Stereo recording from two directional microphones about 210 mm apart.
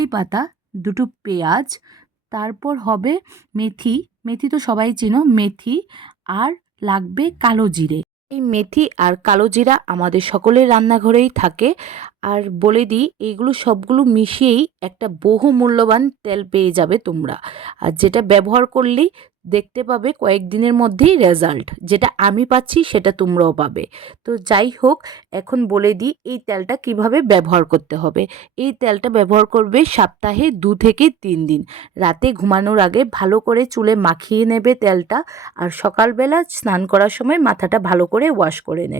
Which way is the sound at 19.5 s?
25° right (ahead or behind).